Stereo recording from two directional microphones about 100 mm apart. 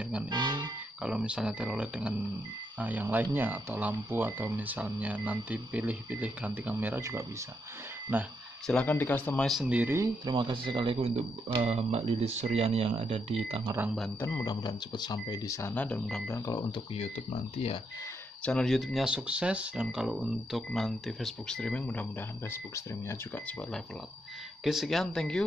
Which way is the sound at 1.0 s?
10° right (ahead or behind).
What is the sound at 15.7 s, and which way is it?
Speech, 15° left (ahead or behind).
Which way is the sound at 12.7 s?
70° right (ahead or behind).